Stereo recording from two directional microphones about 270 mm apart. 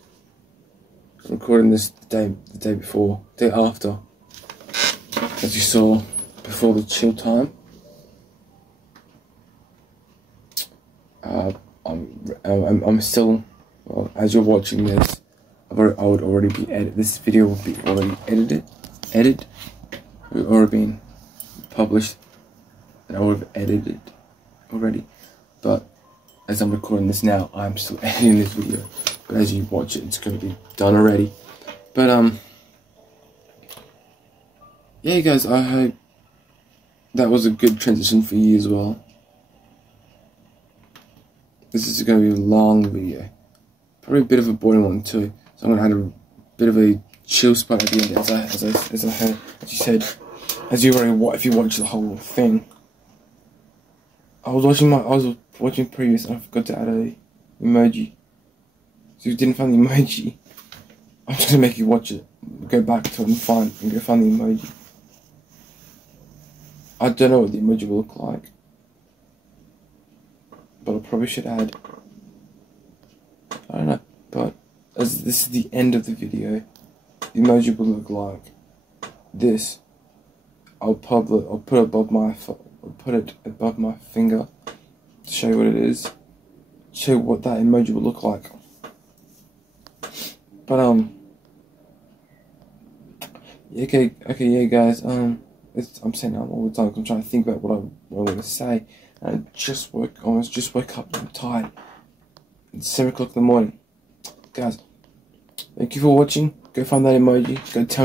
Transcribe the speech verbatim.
I'm recording this the day, the day before, the day after, as you saw before the chill time. Uh, I'm, I'm, I'm still, well, as you're watching this, I've already, I would already be edit. This video will be already edited, edited, it would already been published, and I would have edited it already. But as I'm recording this now, I'm still editing this video. But as you watch it, it's going to be done already. But um, yeah, guys, I hope that was a good transition for you as well. This is going to be a long video, probably a bit of a boring one too. So I'm going to add a bit of a chill spot at the end, as I, as I, as I heard, as you said, as you already watch, if you watch the whole thing. I was watching my, I was watching previous, and I forgot to add a emoji. So if you didn't find the emoji, I'm just gonna make you watch it. Go back to it and find, and go find the emoji. I don't know what the emoji will look like, but I probably should add. I don't know, but as this is the end of the video, the emoji will look like this. I'll publish. I'll put it above my. I'll put it above my finger to show you what it is. Show you what that emoji will look like. But um. Yeah, okay. Okay. Yeah, guys. Um. It's, I'm saying that all the time. I'm trying to think about what I what I'm gonna say. And I just woke. I almost just woke up. I'm tired. It's seven o'clock in the morning, guys. Thank you for watching. Go find that emoji. Go tell me.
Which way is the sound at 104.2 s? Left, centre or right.
Centre.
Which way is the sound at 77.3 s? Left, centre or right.
Centre.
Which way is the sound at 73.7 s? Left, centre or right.
Centre.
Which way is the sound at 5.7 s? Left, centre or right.
Centre.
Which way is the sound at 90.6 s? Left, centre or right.
Centre.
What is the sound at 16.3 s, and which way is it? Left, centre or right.
Speech, centre.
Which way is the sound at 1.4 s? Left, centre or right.
Centre.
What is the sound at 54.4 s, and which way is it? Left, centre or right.
Speech, centre.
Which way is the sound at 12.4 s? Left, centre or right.
Centre.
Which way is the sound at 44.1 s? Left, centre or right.
Centre.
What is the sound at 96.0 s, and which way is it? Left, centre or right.
Speech, centre.